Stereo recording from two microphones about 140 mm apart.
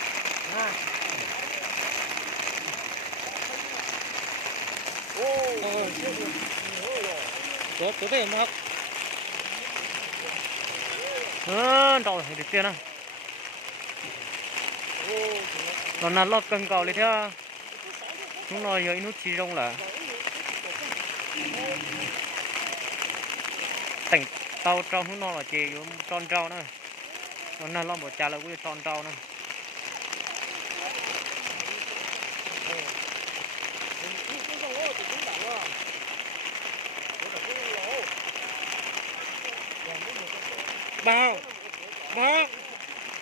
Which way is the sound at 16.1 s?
20° right (ahead or behind).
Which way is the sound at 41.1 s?
85° right.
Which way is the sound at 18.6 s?
15° right (ahead or behind).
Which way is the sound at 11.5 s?
20° right (ahead or behind).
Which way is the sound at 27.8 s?
15° right (ahead or behind).